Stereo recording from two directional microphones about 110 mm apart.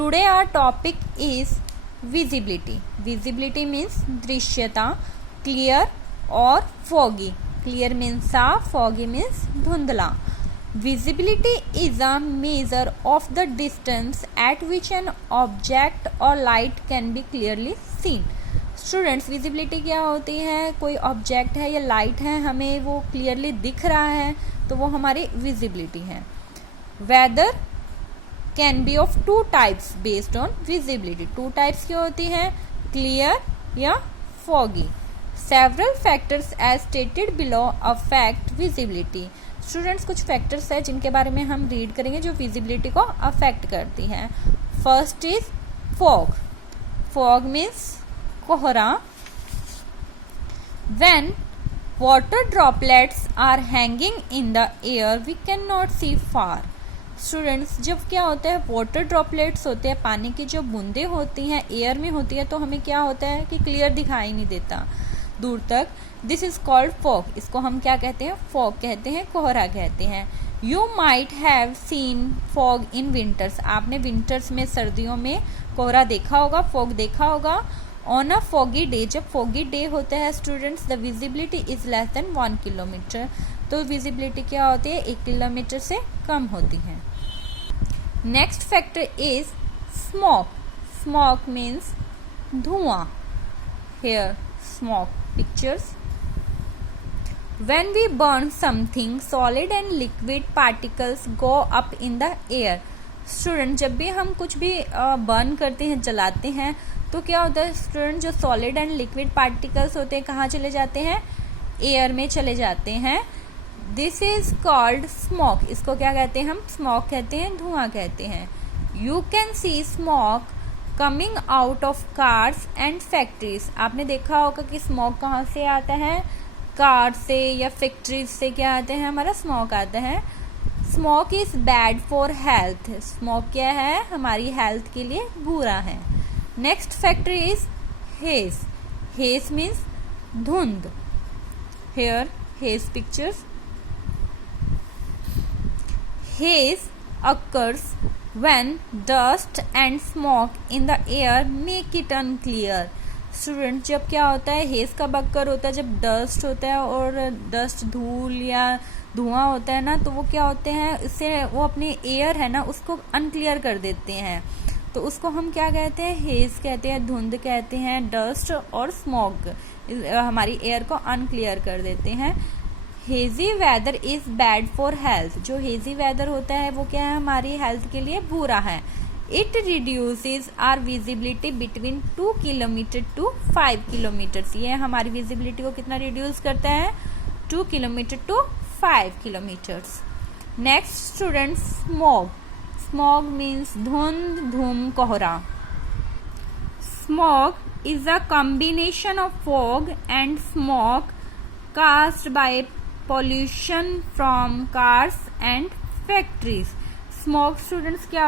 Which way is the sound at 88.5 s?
30° right (ahead or behind).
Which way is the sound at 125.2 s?
40° right (ahead or behind).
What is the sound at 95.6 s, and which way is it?
A woman's voice, 25° right (ahead or behind).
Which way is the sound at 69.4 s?
40° right (ahead or behind).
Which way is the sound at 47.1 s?
40° right (ahead or behind).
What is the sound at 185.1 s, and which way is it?
A woman's voice, 20° right (ahead or behind).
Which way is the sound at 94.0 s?
30° right (ahead or behind).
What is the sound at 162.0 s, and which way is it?
Speech, 25° right (ahead or behind).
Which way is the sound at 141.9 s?
30° right (ahead or behind).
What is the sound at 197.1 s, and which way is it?
A woman's voice, 20° right (ahead or behind).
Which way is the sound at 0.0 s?
30° right (ahead or behind).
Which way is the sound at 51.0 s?
40° right (ahead or behind).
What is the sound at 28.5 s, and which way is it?
A woman's voice, 35° right (ahead or behind).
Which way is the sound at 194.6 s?
15° right (ahead or behind).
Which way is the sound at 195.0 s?
25° right (ahead or behind).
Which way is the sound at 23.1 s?
35° right (ahead or behind).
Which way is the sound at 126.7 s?
25° right (ahead or behind).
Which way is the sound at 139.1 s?
25° right (ahead or behind).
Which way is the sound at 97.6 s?
30° right (ahead or behind).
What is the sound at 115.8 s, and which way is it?
A woman's voice, 25° right (ahead or behind).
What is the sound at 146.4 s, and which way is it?
A woman's voice, 25° right (ahead or behind).